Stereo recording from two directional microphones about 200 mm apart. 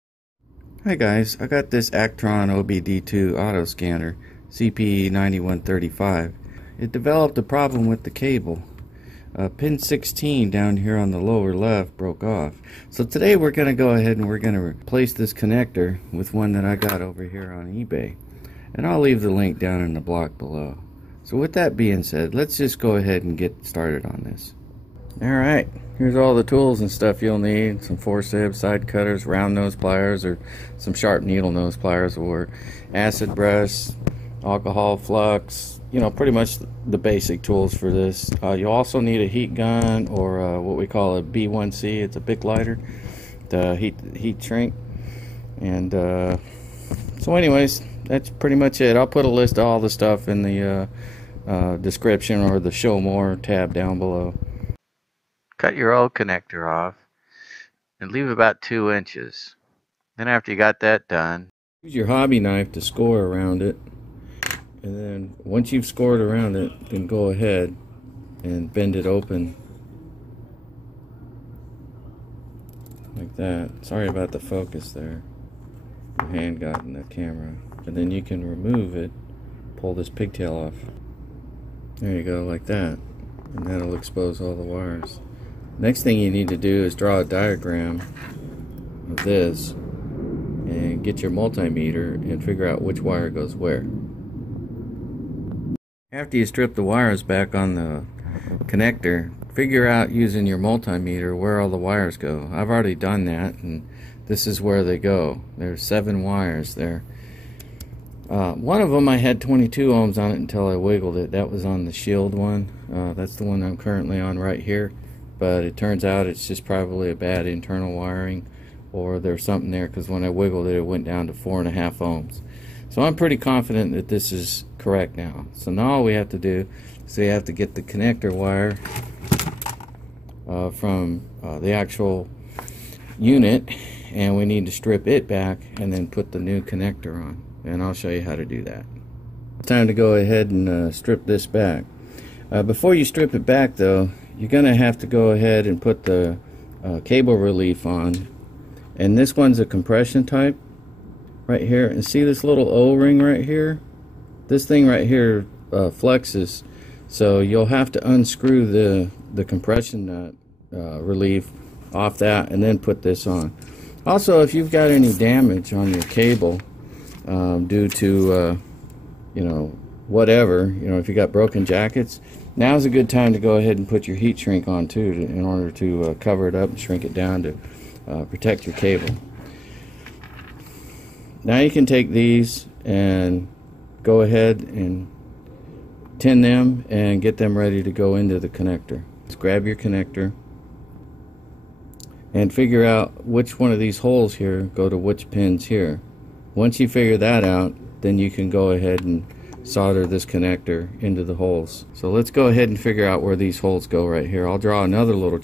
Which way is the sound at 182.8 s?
5° left (ahead or behind).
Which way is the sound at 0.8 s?
5° left (ahead or behind).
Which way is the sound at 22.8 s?
5° left (ahead or behind).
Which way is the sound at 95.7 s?
5° left (ahead or behind).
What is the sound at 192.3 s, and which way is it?
Speech, 5° left (ahead or behind).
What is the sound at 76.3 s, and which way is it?
Speech, centre (ahead or behind).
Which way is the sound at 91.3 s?
5° left (ahead or behind).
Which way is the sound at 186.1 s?
5° left (ahead or behind).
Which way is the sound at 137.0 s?
Centre (ahead or behind).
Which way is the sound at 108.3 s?
5° left (ahead or behind).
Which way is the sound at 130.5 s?
5° left (ahead or behind).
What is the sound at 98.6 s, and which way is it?
Speech, centre (ahead or behind).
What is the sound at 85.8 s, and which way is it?
Speech, 5° left (ahead or behind).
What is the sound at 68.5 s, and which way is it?
Speech, 5° left (ahead or behind).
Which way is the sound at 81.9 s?
5° left (ahead or behind).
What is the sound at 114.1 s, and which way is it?
Speech, 5° left (ahead or behind).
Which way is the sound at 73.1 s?
Centre (ahead or behind).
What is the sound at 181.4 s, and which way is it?
Speech, centre (ahead or behind).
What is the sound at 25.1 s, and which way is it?
Speech, 5° left (ahead or behind).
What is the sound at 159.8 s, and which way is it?
Speech, 5° left (ahead or behind).